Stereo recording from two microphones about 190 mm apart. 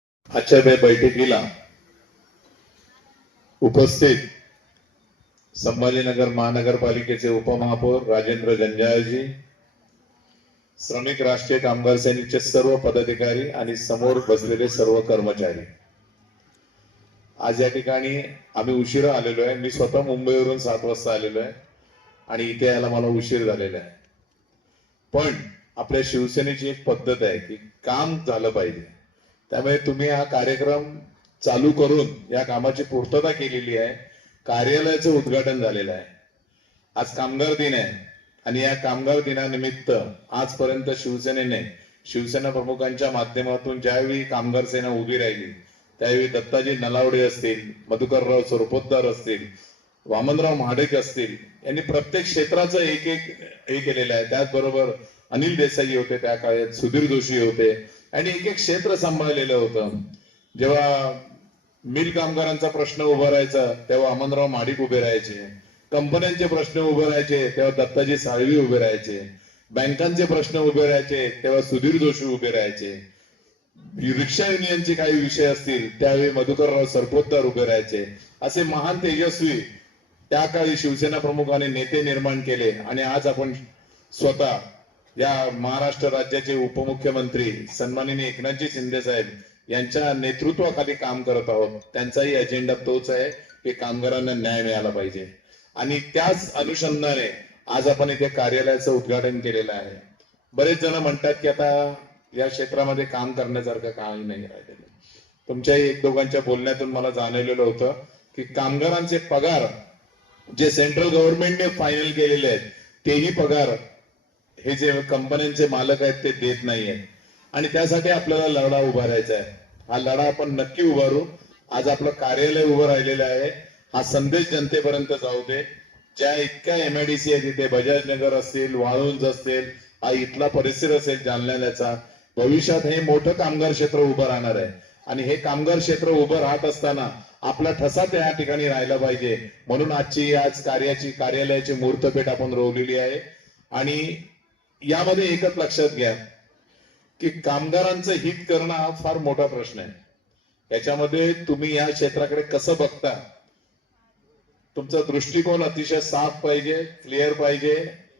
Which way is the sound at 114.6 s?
30° left (ahead or behind).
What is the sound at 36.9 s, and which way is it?
A man's voice, 25° left (ahead or behind).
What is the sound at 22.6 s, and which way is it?
A man's voice, 25° left (ahead or behind).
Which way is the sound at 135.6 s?
25° left (ahead or behind).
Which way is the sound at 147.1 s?
30° left (ahead or behind).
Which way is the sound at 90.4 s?
30° left (ahead or behind).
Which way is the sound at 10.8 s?
30° left (ahead or behind).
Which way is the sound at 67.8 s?
30° left (ahead or behind).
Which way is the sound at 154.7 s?
30° left (ahead or behind).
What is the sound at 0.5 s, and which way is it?
Speech, 25° left (ahead or behind).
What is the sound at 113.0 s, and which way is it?
A man's voice, 30° left (ahead or behind).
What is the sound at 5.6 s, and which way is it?
Speech, 25° left (ahead or behind).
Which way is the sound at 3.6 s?
25° left (ahead or behind).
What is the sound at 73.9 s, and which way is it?
A man's voice, 30° left (ahead or behind).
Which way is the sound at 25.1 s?
25° left (ahead or behind).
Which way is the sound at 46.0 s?
30° left (ahead or behind).